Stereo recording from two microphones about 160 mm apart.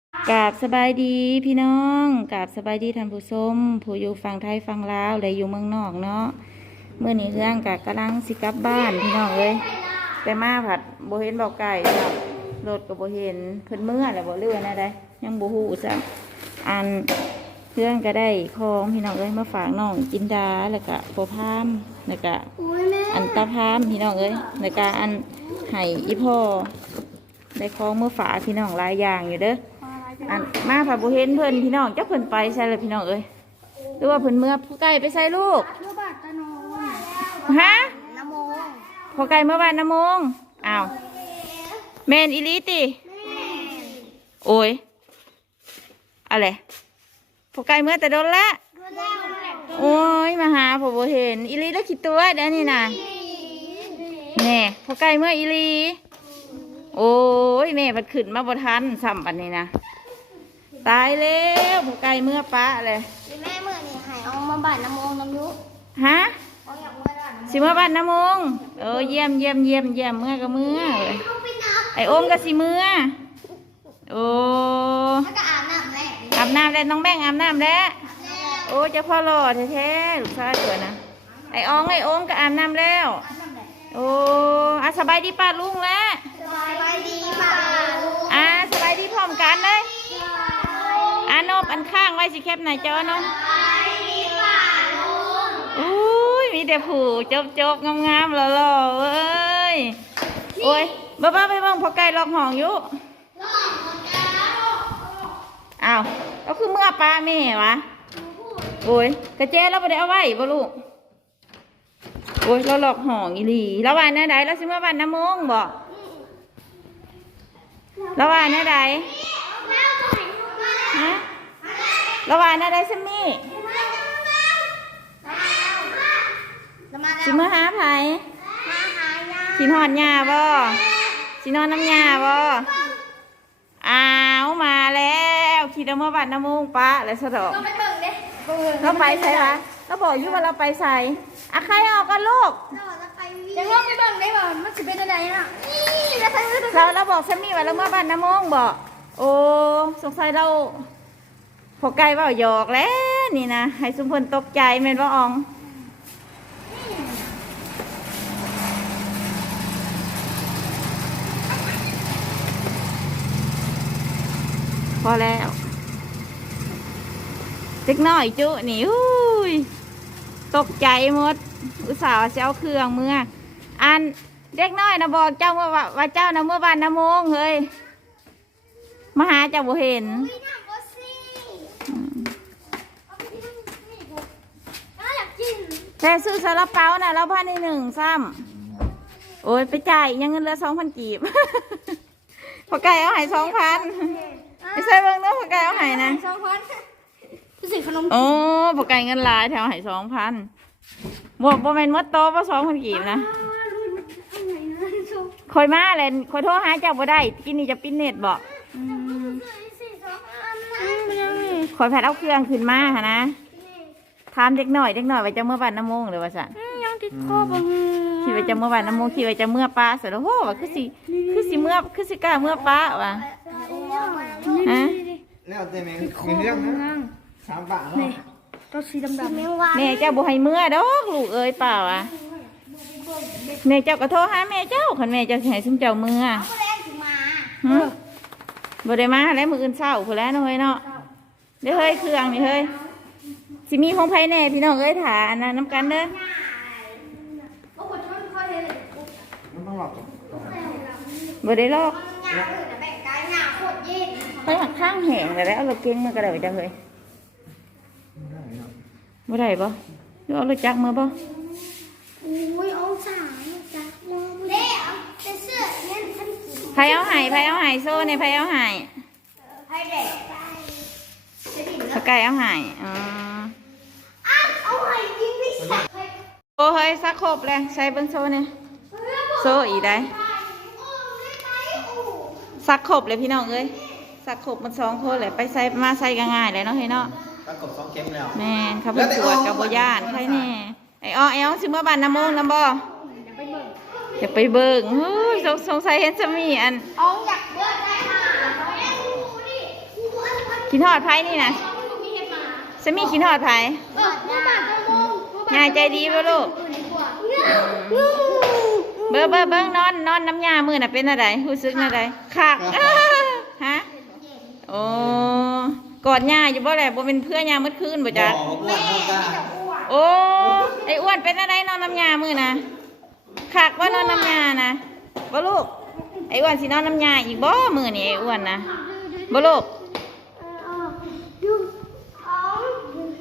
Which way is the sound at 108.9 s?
15° right (ahead or behind).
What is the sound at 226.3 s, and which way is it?
Speech, 75° left (ahead or behind).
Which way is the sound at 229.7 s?
10° right (ahead or behind).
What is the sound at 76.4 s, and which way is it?
Speech, 5° right (ahead or behind).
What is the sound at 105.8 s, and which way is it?
A woman's voice, 25° right (ahead or behind).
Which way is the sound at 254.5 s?
30° right (ahead or behind).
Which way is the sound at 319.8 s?
Centre (ahead or behind).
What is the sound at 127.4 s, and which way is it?
A woman's voice, 20° right (ahead or behind).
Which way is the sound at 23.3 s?
30° right (ahead or behind).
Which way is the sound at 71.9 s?
Centre (ahead or behind).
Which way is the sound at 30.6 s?
15° right (ahead or behind).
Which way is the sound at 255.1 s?
15° right (ahead or behind).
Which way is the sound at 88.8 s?
15° right (ahead or behind).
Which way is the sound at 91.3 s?
Centre (ahead or behind).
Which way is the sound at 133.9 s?
Centre (ahead or behind).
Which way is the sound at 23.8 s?
35° right (ahead or behind).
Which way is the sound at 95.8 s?
5° left (ahead or behind).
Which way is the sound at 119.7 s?
40° right (ahead or behind).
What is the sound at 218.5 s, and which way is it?
A woman's voice, 10° right (ahead or behind).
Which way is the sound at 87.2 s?
15° right (ahead or behind).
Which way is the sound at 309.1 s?
Centre (ahead or behind).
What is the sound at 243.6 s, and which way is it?
A woman's voice, 10° right (ahead or behind).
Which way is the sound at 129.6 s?
5° right (ahead or behind).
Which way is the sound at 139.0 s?
15° right (ahead or behind).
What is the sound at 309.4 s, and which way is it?
A woman's voice, 5° right (ahead or behind).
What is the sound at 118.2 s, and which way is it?
A woman's voice, 10° right (ahead or behind).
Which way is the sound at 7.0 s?
20° right (ahead or behind).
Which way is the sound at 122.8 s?
30° right (ahead or behind).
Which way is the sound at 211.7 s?
15° right (ahead or behind).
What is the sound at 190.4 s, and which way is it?
A woman's voice, 15° right (ahead or behind).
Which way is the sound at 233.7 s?
5° right (ahead or behind).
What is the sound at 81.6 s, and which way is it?
Speech, 10° right (ahead or behind).